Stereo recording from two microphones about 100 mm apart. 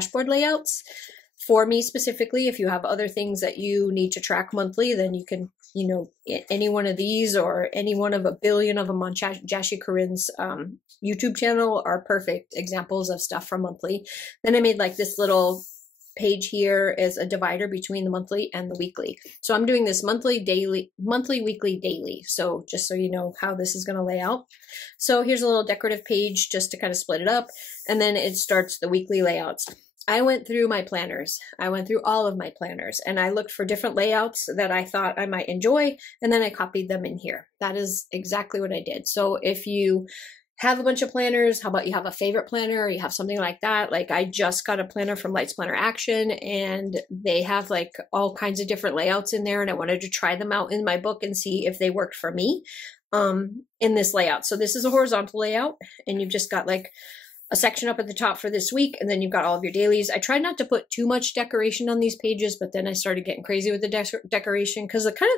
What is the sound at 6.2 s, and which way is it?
Speech, 35° left (ahead or behind).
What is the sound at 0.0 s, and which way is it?
Speech, 30° left (ahead or behind).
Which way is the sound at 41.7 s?
40° left (ahead or behind).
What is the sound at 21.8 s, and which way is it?
Speech, 15° left (ahead or behind).